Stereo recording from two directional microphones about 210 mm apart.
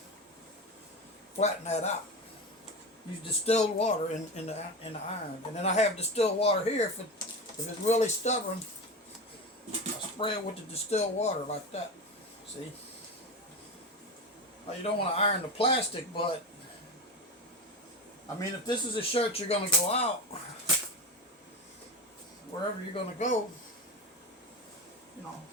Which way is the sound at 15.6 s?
25° left (ahead or behind).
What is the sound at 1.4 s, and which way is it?
Speech, 30° left (ahead or behind).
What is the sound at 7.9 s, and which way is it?
Speech, 35° left (ahead or behind).